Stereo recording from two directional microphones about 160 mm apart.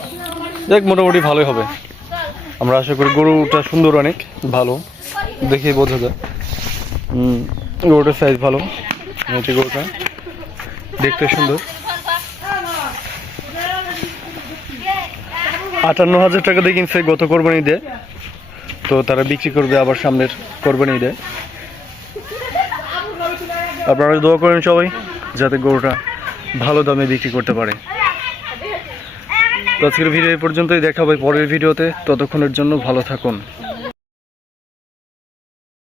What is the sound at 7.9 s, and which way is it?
Speech, 15° right (ahead or behind).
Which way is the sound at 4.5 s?
15° left (ahead or behind).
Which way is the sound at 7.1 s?
25° right (ahead or behind).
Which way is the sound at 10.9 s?
15° right (ahead or behind).